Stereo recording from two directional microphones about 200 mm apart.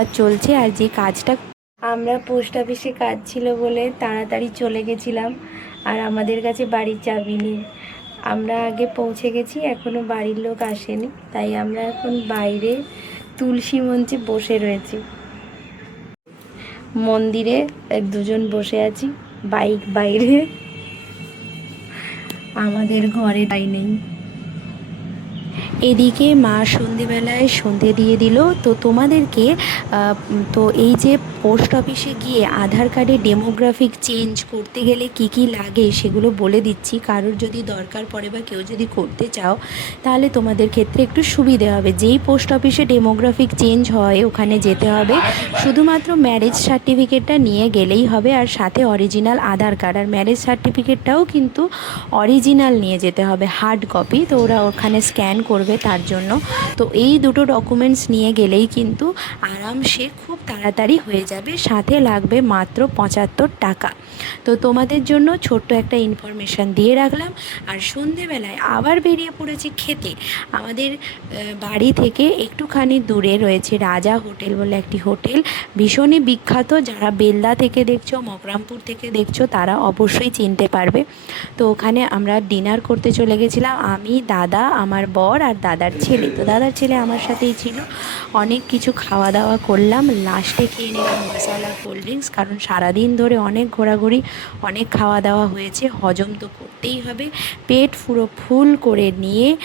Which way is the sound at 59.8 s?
55° right (ahead or behind).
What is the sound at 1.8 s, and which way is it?
A woman's voice, 10° left (ahead or behind).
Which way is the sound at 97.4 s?
55° right (ahead or behind).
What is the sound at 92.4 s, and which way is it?
A woman's voice, 55° right (ahead or behind).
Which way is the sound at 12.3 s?
10° right (ahead or behind).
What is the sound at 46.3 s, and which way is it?
A woman's voice, 55° right (ahead or behind).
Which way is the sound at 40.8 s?
55° right (ahead or behind).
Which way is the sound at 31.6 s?
50° right (ahead or behind).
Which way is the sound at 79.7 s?
55° right (ahead or behind).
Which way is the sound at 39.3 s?
50° right (ahead or behind).